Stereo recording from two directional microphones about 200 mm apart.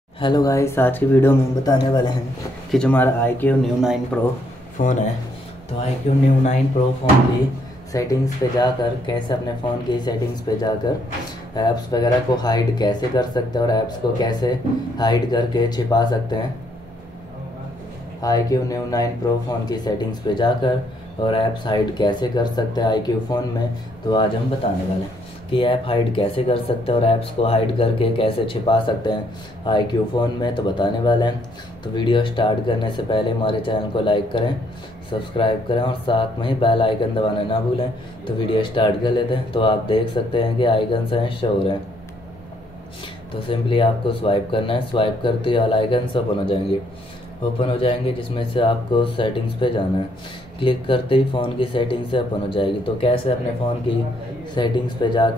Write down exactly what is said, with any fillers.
Hello guys, आज की video में बताने वाले हैं कि जो हमारा I Q new nine pro phone है, तो I Q new nine pro phone की सेटिंग्स पे जाकर कैसे अपने फ़ोन की सेटिंग्स पे जाकर ऐप्स वगैरह को हाइड कैसे कर सकते हैं और ऐप्स को कैसे हाइड करके छिपा सकते हैं। I Q new nine pro phone की सेटिंग्स पे जाकर और ऐप्स हाइड कैसे कर सकते हैं आई क्यू फ़ोन में, तो आज हम बताने वाले हैं कि ऐप हाइड कैसे कर सकते हैं और ऐप्स को हाइड करके कैसे छिपा सकते हैं आई क्यू फ़ोन में, तो बताने वाले हैं। तो वीडियो स्टार्ट करने से पहले हमारे चैनल को लाइक करें, सब्सक्राइब करें और साथ में ही बेल आइकन दबाना ना भूलें। तो वीडियो स्टार्ट कर लेते हैं। तो आप देख सकते हैं कि आइकन्स हैं, शो हो रहे हैं। तो सिंपली आपको स्वाइप करना है। स्वाइप करते ही ऑल आइकन्स ओपन हो जाएंगे ओपन हो जाएंगे जिसमें से आपको सेटिंग्स पे जाना है। क्लिक करते ही फ़ोन की सेटिंग्स से ओपन हो जाएगी। तो कैसे अपने फ़ोन की सेटिंग्स पे जा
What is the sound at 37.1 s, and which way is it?
A man's voice, 25° left (ahead or behind).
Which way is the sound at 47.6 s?
25° left (ahead or behind).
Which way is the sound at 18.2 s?
20° left (ahead or behind).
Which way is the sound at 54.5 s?
20° left (ahead or behind).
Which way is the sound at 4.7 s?
40° left (ahead or behind).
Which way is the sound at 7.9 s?
20° left (ahead or behind).